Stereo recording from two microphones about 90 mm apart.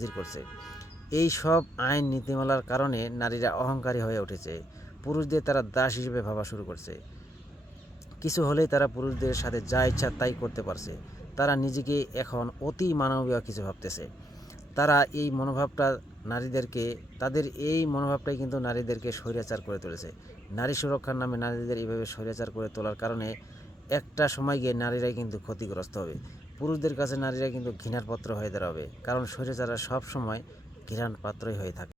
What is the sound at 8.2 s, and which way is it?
Speech, 35° left (ahead or behind).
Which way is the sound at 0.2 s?
35° left (ahead or behind).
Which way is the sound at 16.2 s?
35° left (ahead or behind).